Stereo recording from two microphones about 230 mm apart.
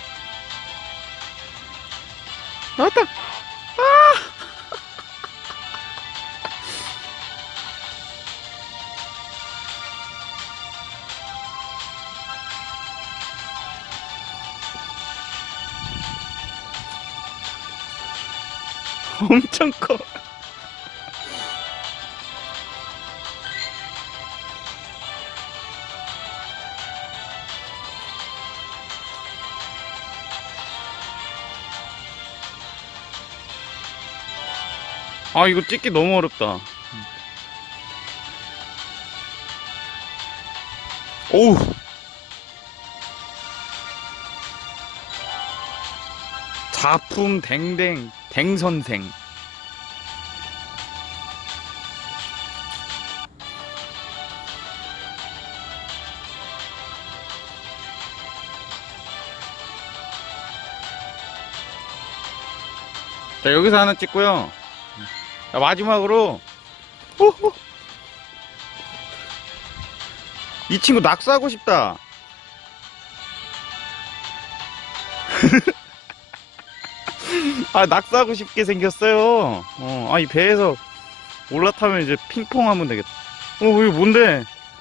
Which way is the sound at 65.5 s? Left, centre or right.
Centre.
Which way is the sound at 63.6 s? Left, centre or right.
Centre.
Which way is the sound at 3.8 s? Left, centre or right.
Centre.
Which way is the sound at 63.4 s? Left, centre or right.
Centre.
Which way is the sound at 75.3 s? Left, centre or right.
Centre.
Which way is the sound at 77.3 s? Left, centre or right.
Centre.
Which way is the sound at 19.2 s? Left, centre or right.
Centre.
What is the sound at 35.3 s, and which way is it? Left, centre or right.
Speech, centre.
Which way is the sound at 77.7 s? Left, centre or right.
Centre.